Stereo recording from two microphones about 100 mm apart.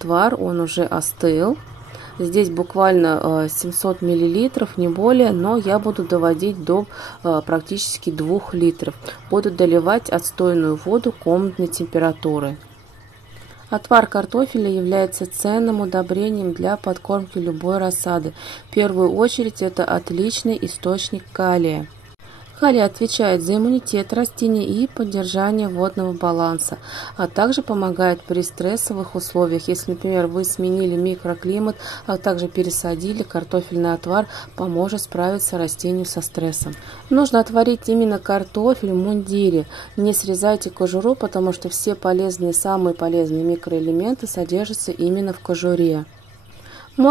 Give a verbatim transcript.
отвар, он уже остыл. Здесь буквально семьсот миллилитров, не более, но я буду доводить до практически двух литров. Буду доливать отстойную воду комнатной температуры. Отвар картофеля является ценным удобрением для подкормки любой рассады. В первую очередь это отличный источник калия. Калий отвечает за иммунитет растений и поддержание водного баланса, а также помогает при стрессовых условиях. Если, например, вы сменили микроклимат, а также пересадили, картофельный отвар поможет справиться растению со стрессом. Нужно отварить именно картофель в мундире. Не срезайте кожуру, потому что все полезные, самые полезные микроэлементы содержатся именно в кожуре.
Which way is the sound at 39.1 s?
50° right (ahead or behind).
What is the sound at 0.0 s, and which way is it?
Speech, 40° right (ahead or behind).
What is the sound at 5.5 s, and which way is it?
Speech, 45° right (ahead or behind).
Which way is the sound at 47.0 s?
25° right (ahead or behind).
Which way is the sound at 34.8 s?
35° right (ahead or behind).